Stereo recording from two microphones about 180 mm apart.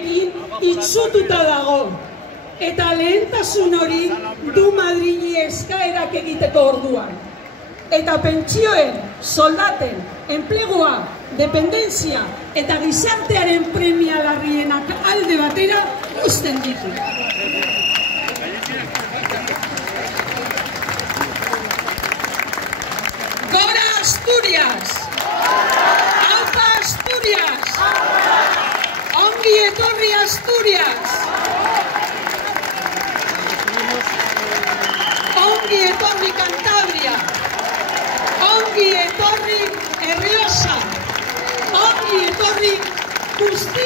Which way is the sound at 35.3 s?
55° right (ahead or behind).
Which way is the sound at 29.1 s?
55° right (ahead or behind).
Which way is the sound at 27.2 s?
55° right (ahead or behind).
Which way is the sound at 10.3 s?
25° right (ahead or behind).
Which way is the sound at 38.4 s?
55° right (ahead or behind).